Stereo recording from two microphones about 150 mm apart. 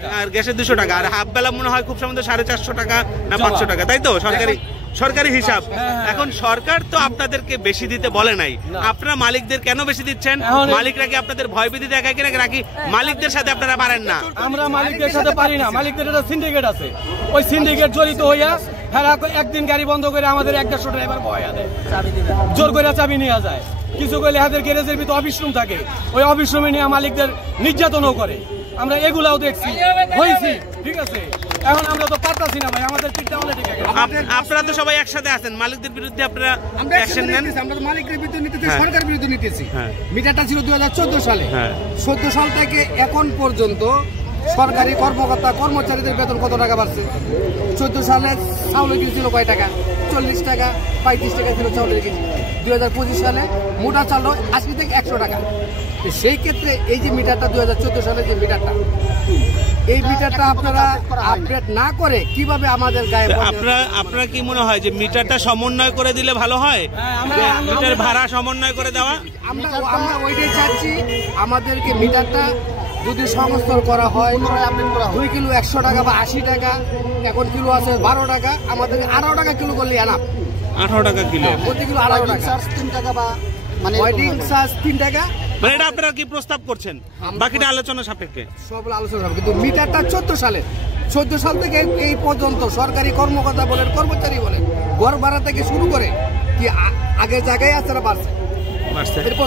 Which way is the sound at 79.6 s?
25° right (ahead or behind).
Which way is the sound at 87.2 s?
40° right (ahead or behind).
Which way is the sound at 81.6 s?
25° right (ahead or behind).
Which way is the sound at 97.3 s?
65° right (ahead or behind).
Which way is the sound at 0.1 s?
5° right (ahead or behind).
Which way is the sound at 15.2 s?
45° right (ahead or behind).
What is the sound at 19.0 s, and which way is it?
A man's voice, 45° right (ahead or behind).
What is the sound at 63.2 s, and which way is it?
A man's voice, 50° right (ahead or behind).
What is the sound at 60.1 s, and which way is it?
Speech, 15° right (ahead or behind).